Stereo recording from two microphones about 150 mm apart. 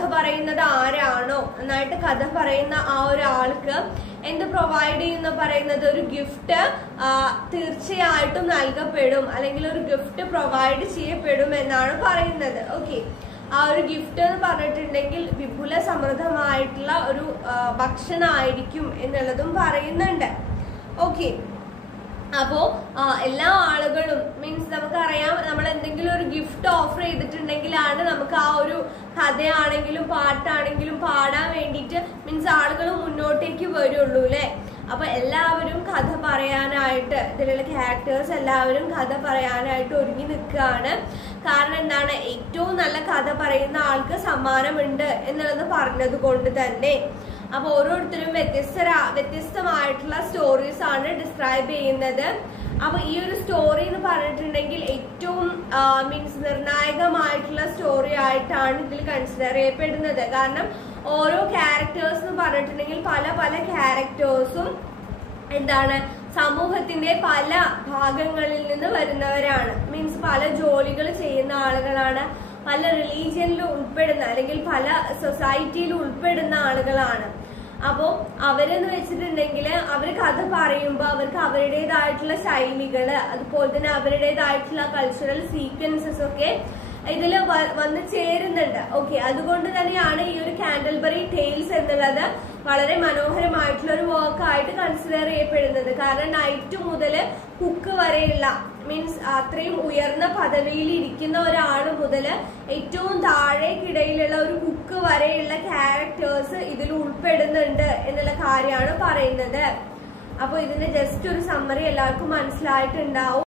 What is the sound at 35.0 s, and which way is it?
A woman's voice, centre (ahead or behind).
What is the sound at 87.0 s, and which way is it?
A woman's voice, 15° left (ahead or behind).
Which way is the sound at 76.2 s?
10° left (ahead or behind).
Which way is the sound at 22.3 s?
Centre (ahead or behind).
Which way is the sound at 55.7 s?
5° left (ahead or behind).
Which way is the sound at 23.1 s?
5° right (ahead or behind).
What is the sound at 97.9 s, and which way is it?
A woman's voice, 15° left (ahead or behind).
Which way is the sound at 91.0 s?
15° left (ahead or behind).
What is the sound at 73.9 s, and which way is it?
A woman's voice, 10° left (ahead or behind).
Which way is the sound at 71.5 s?
10° left (ahead or behind).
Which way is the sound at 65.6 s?
10° left (ahead or behind).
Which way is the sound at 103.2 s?
15° left (ahead or behind).